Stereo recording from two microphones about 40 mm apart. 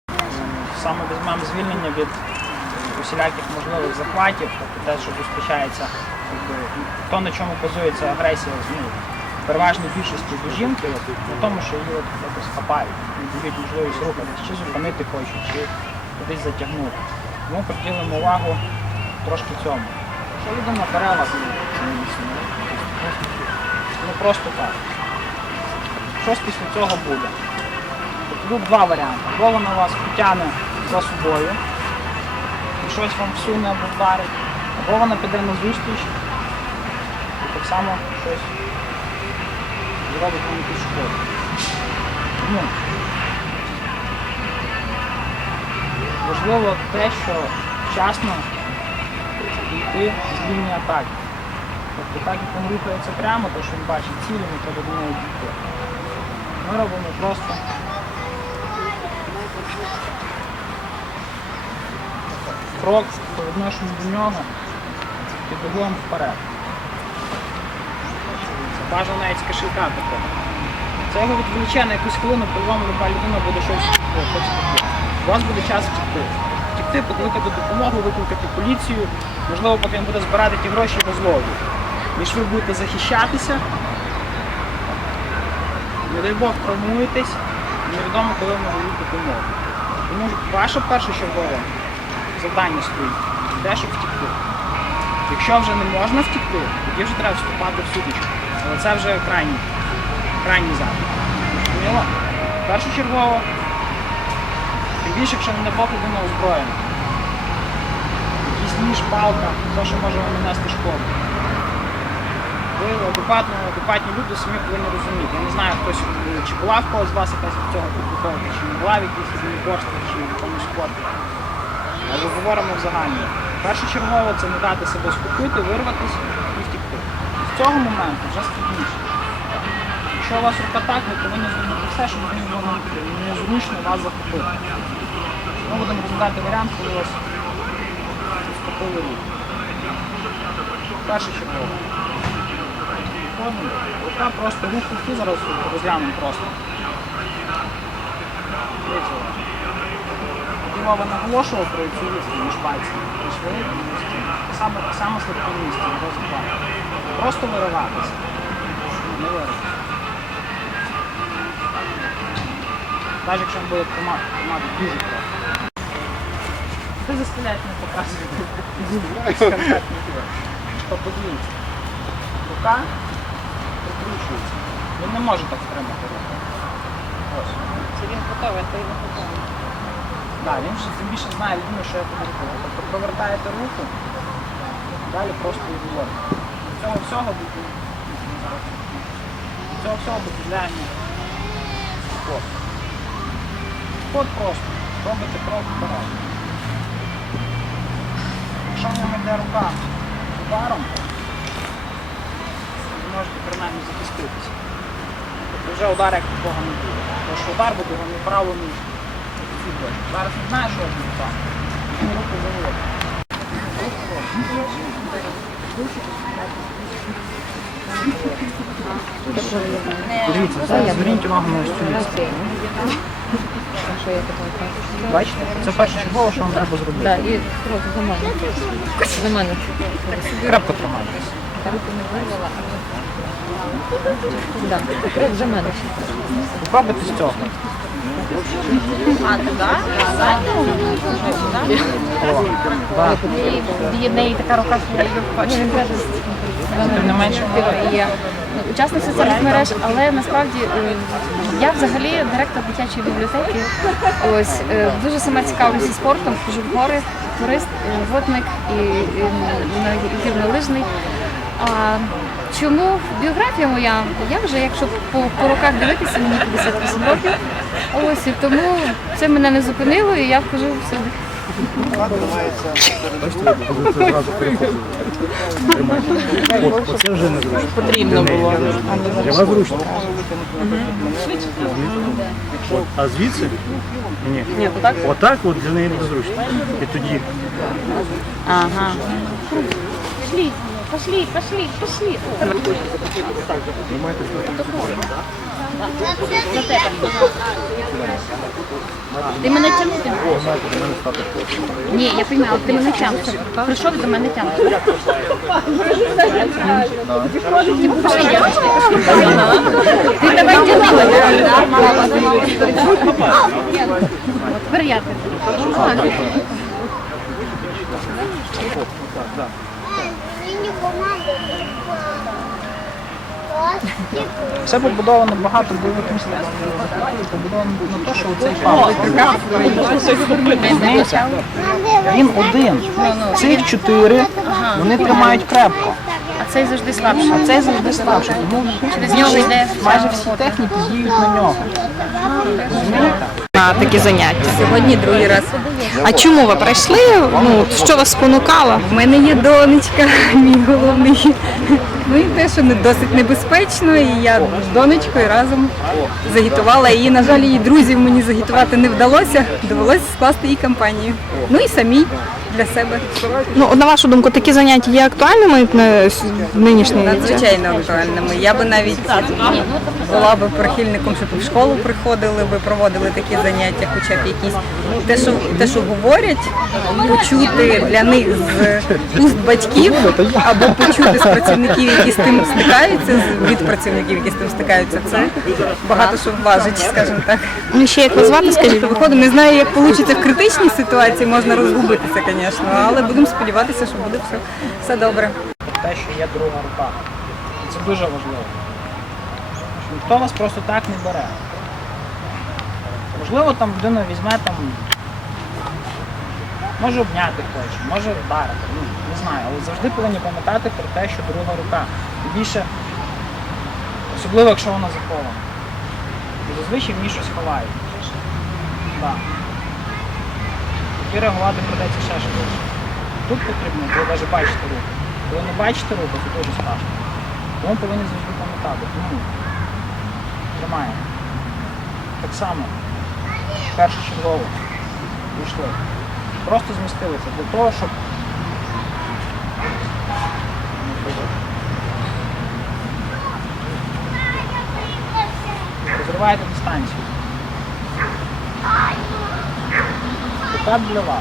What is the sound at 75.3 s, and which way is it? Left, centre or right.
Speech, centre.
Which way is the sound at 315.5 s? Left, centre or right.
Right.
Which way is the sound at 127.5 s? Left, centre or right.
Centre.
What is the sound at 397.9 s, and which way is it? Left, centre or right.
Speech, centre.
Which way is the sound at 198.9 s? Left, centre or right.
Centre.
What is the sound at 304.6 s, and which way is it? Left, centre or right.
Speech, right.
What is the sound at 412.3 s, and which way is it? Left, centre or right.
Speech, centre.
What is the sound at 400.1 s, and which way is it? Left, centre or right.
Speech, centre.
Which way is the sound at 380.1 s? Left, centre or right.
Right.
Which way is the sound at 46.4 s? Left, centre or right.
Centre.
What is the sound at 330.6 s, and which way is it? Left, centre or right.
Speech, centre.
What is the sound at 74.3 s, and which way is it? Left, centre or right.
Speech, right.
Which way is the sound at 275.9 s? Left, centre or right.
Left.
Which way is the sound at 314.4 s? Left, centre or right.
Centre.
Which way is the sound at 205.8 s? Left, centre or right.
Centre.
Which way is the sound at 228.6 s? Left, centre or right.
Centre.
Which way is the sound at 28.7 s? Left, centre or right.
Centre.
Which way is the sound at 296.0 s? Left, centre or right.
Right.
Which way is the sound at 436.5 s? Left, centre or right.
Centre.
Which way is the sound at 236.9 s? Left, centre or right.
Centre.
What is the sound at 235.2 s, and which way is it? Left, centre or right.
Speech, centre.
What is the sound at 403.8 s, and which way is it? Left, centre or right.
Speech, centre.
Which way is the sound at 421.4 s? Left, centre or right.
Centre.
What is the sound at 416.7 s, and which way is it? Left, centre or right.
Speech, centre.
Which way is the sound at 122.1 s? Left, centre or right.
Right.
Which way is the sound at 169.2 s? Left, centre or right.
Centre.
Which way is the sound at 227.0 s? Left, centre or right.
Left.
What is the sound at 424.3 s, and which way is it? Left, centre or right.
Speech, centre.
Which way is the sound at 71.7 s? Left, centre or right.
Centre.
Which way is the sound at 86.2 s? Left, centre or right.
Centre.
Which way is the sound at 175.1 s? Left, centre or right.
Centre.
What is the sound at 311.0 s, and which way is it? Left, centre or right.
Speech, right.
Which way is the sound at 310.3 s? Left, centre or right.
Centre.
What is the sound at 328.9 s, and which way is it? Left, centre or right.
Speech, centre.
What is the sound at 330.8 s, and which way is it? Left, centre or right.
Speech, centre.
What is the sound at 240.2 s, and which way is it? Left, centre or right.
Speech, left.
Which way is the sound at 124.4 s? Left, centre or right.
Centre.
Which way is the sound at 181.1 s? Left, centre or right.
Centre.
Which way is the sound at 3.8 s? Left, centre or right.
Centre.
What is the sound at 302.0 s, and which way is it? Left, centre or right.
Speech, centre.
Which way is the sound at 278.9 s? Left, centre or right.
Left.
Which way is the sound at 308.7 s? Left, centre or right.
Right.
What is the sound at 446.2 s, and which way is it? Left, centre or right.
Speech, centre.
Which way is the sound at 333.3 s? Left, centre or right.
Centre.